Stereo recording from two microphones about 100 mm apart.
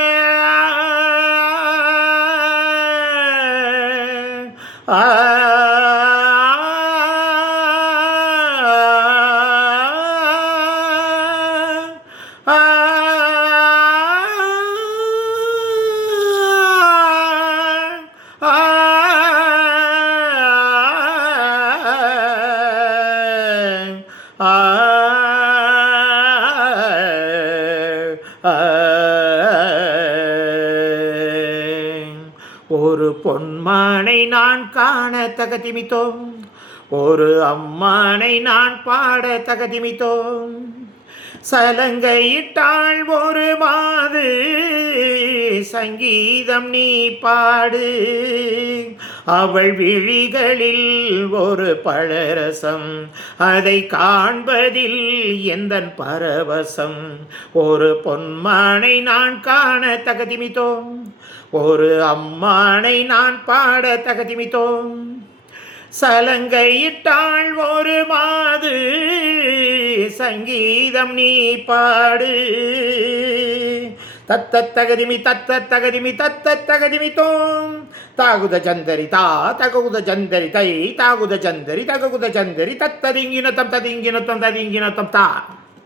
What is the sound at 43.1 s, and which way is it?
Music, 20° right (ahead or behind).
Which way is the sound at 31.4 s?
15° right (ahead or behind).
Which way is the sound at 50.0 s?
20° right (ahead or behind).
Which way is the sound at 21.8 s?
15° right (ahead or behind).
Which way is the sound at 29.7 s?
20° right (ahead or behind).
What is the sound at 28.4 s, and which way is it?
Mantra, 20° right (ahead or behind).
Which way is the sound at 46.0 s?
15° right (ahead or behind).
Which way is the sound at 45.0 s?
20° right (ahead or behind).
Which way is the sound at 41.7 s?
20° right (ahead or behind).